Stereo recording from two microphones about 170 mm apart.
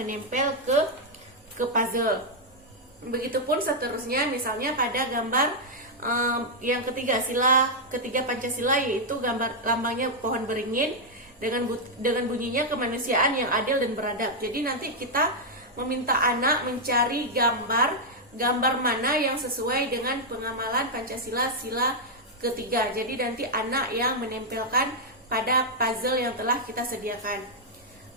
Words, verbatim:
menempel ke ke puzzle. Begitupun seterusnya, misalnya pada gambar um, yang ketiga, sila ketiga Pancasila, yaitu gambar lambangnya pohon beringin dengan dengan bunyinya kemanusiaan yang adil dan beradab. Jadi nanti kita meminta anak mencari gambar gambar mana yang sesuai dengan pengamalan Pancasila sila ketiga. Jadi nanti anak yang menempelkan pada puzzle yang telah kita sediakan.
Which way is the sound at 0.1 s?
50° right (ahead or behind).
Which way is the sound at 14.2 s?
60° right (ahead or behind).